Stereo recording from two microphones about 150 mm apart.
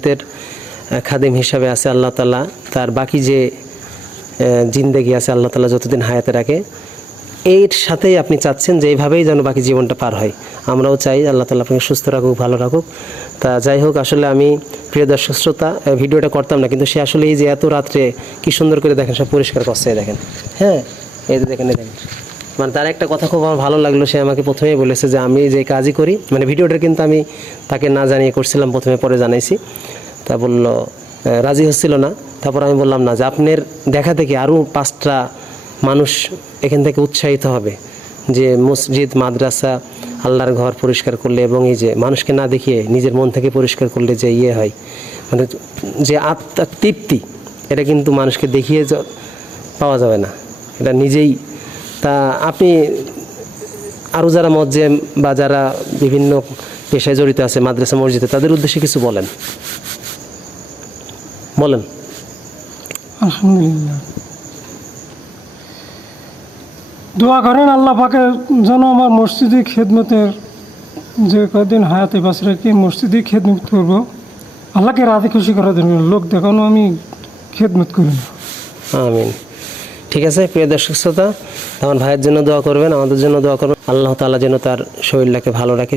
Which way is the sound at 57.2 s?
10° right (ahead or behind).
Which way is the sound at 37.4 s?
10° right (ahead or behind).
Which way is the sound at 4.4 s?
15° right (ahead or behind).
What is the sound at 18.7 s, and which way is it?
Speech, 15° right (ahead or behind).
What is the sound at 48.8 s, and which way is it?
Speech, 15° right (ahead or behind).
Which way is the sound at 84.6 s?
Centre (ahead or behind).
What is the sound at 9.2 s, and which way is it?
Speech, 15° right (ahead or behind).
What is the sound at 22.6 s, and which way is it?
Speech, 50° right (ahead or behind).